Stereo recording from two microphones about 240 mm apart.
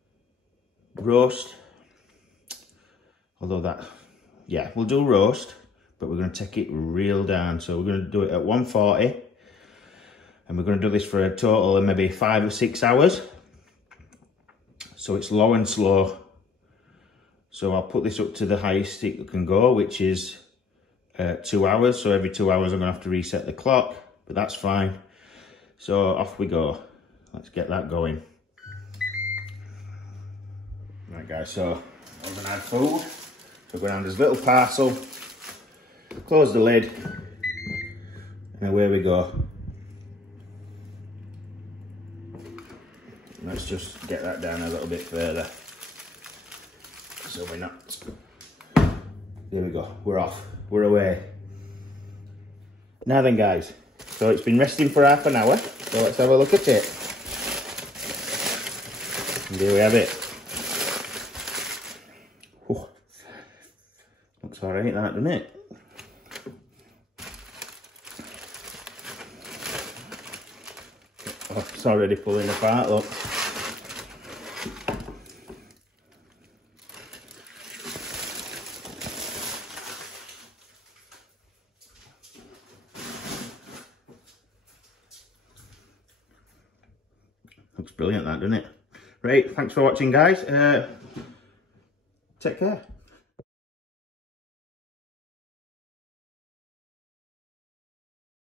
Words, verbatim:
roast. Although that, yeah, we'll do roast, but we're going to take it real down. So we're going to do it at one forty, and we're going to do this for a total of maybe five or six hours. So it's low and slow. So I'll put this up to the highest it can go, which is uh, two hours. So every two hours I'm going to have to reset the clock, but that's fine. So off we go. Let's get that going. Right guys, so we're going to add food. So we're going to add this little parcel, close the lid, and away we go. Let's just get that down a little bit further. So we're not, there we go, we're off, we're away. Now then guys, so it's been resting for half an hour, so let's have a look at it. And there we have it. Oh, looks alright that, doesn't it? Oh, it's already pulling apart, look. Looks brilliant that, doesn't it? Right, thanks for watching guys. Uh, take care.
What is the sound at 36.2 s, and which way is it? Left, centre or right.
Speech, right.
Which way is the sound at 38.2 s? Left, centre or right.
Right.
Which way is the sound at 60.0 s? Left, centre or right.
Centre.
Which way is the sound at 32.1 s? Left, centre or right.
Right.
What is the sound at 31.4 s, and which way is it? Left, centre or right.
Speech, right.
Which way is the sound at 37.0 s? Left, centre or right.
Centre.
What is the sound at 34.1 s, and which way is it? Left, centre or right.
Speech, right.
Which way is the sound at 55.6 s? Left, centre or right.
Centre.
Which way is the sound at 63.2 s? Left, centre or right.
Centre.